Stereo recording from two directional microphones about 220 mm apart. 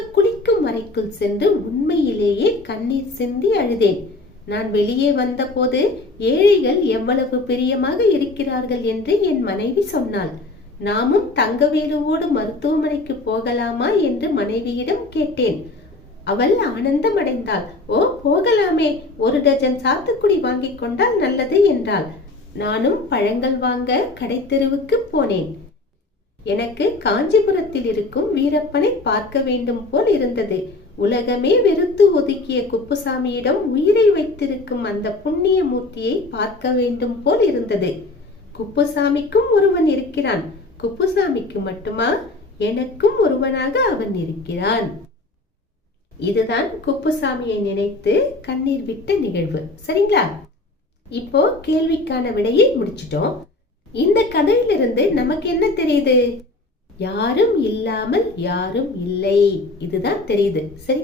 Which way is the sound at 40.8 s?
50° left (ahead or behind).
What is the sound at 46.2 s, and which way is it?
A woman's voice, 50° left (ahead or behind).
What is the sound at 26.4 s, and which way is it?
A woman's voice, 50° left (ahead or behind).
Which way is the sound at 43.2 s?
50° left (ahead or behind).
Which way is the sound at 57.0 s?
50° left (ahead or behind).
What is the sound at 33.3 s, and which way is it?
A woman's voice, 50° left (ahead or behind).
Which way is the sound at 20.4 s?
50° left (ahead or behind).